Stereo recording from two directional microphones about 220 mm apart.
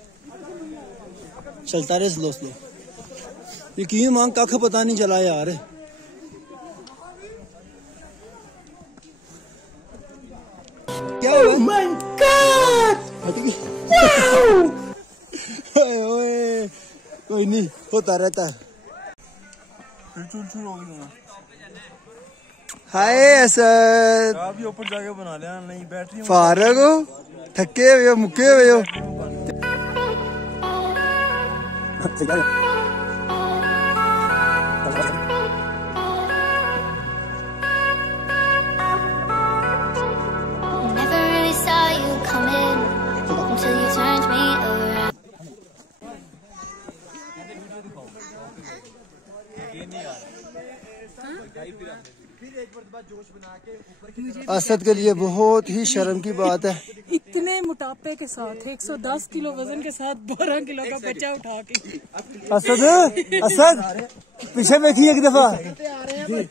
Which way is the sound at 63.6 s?
15° left (ahead or behind).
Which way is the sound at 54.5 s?
Centre (ahead or behind).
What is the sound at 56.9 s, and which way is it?
A woman's voice, 20° right (ahead or behind).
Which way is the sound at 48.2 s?
50° right (ahead or behind).